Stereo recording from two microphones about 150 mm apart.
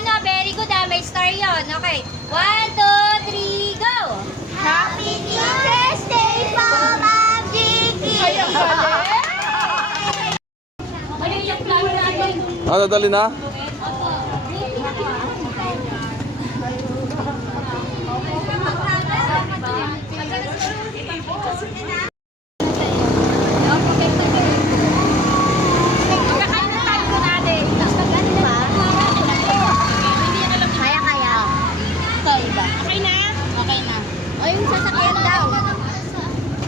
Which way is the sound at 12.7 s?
40° right (ahead or behind).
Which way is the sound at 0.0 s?
Centre (ahead or behind).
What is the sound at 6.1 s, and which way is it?
Music, 15° right (ahead or behind).